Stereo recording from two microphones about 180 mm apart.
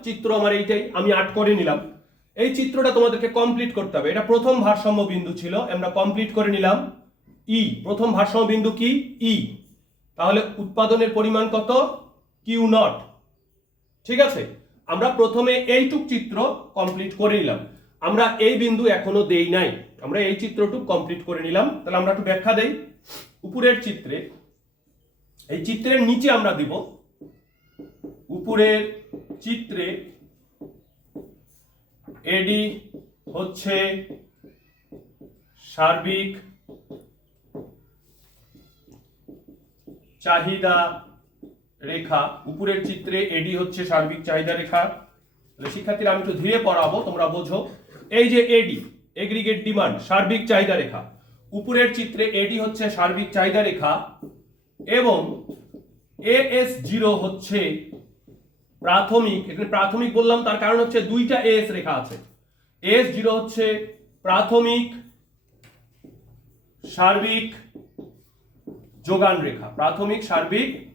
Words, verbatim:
চিত্র আমার এইটাই, আমি আট করে নিলাম। এই চিত্রটা তোমাদেরকে কমপ্লিট করতে হবে। এটা প্রথম ভারসাম্য বিন্দু ছিল, আমরা কমপ্লিট করে নিলাম। ই প্রথম ভারসাম্য বিন্দু কি? ই। তাহলে উৎপাদনের পরিমাণ কত? Q not. ঠিক আছে, আমরা প্রথমে এইটুক চিত্র কমপ্লিট করে নিলাম। আমরা এই বিন্দু এখনো দেই নাই, আমরা এই চিত্রটুক কমপ্লিট করে নিলাম। তাহলে আমরা একটু ব্যাখ্যা দেই। উপরের চিত্রে, এই চিত্রের নিচে আমরা দিব, উপরের চিত্রে এডি হচ্ছে সার্বিক চাহিদা রেখা। উপরের চিত্রে এডি হচ্ছে সার্বিক চাহিদা রেখা। শিক্ষার্থীরা আমি একটু ধীরে পড়াবো, তোমরা বোঝো। এই যে এডি এগ্রিগেট ডিমান্ড, সার্বিক চাহিদা রেখা। উপরের চিত্রে এডি হচ্ছে সার্বিক চাহিদা রেখা এবং এ এস জিরো হচ্ছে প্রাথমিক। এখানে প্রাথমিক বললাম তার কারণ হচ্ছে দুইটা এস রেখা আছে। এস জিরো হচ্ছে প্রাথমিক সার্বিক যোগান রেখা, প্রাথমিক সার্বিক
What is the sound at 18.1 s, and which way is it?
A man's voice, 5° left (ahead or behind).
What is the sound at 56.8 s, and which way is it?
Speech, 10° left (ahead or behind).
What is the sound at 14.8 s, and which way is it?
A man's voice, 10° left (ahead or behind).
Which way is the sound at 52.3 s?
15° left (ahead or behind).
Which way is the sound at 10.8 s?
Centre (ahead or behind).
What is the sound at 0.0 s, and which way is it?
A man's voice, 10° left (ahead or behind).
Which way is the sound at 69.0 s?
15° left (ahead or behind).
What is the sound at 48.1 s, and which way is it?
A man's voice, 5° left (ahead or behind).